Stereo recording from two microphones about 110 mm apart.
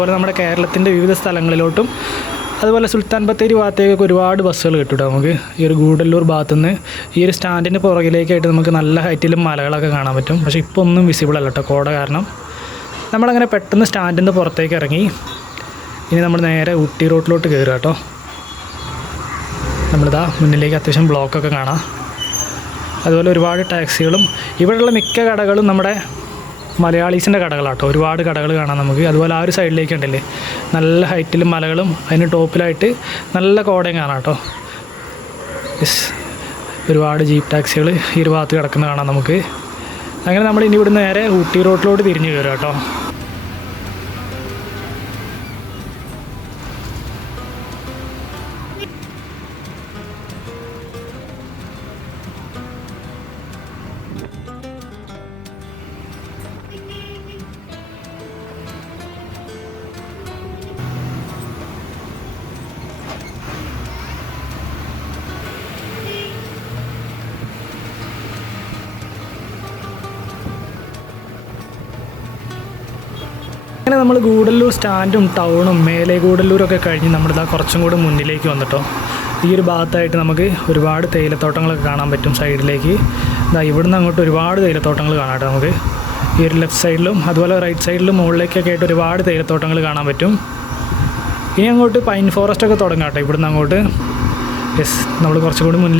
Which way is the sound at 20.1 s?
Centre (ahead or behind).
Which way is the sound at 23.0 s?
5° left (ahead or behind).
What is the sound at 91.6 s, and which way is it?
Speech, 10° left (ahead or behind).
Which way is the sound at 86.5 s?
10° left (ahead or behind).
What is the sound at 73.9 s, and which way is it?
Speech, 15° left (ahead or behind).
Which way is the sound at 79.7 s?
20° left (ahead or behind).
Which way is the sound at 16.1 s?
Centre (ahead or behind).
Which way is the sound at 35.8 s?
Centre (ahead or behind).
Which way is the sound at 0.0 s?
20° left (ahead or behind).